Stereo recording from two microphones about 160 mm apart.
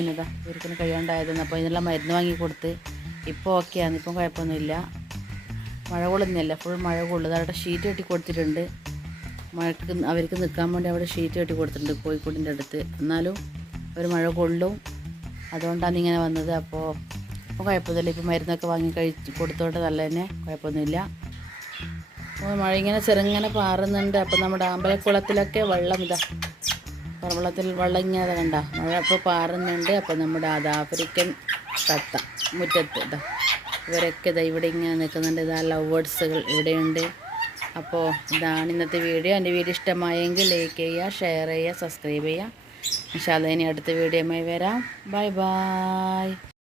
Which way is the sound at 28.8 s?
10° right (ahead or behind).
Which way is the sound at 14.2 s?
15° right (ahead or behind).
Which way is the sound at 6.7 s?
15° right (ahead or behind).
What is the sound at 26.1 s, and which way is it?
Speech, centre (ahead or behind).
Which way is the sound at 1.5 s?
5° right (ahead or behind).